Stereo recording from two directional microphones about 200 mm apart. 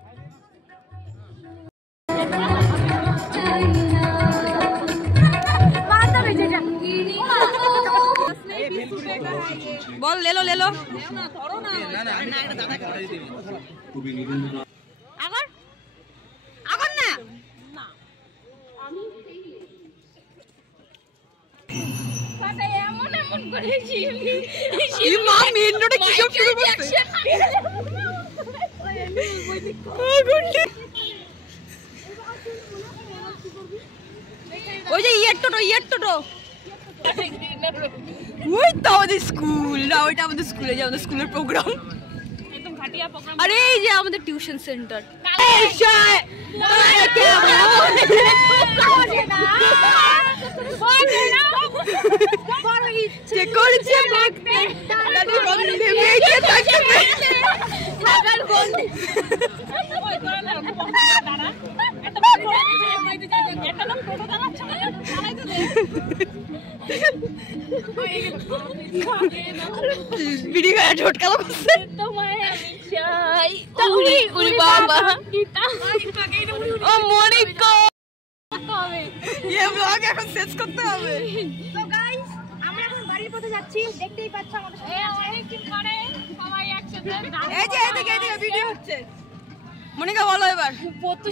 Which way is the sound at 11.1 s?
20° right (ahead or behind).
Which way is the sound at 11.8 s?
55° right (ahead or behind).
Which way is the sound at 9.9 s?
5° left (ahead or behind).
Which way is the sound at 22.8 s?
60° right (ahead or behind).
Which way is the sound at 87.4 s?
10° right (ahead or behind).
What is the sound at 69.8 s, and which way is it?
Speech, 5° left (ahead or behind).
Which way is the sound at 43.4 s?
5° left (ahead or behind).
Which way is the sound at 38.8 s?
5° right (ahead or behind).